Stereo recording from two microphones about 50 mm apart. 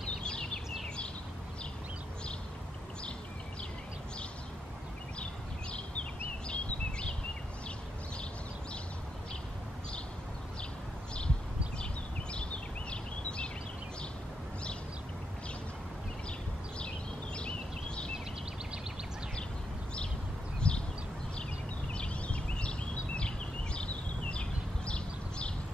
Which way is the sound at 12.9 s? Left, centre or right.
Left.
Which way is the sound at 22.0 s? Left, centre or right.
Left.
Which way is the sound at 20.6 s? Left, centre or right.
Centre.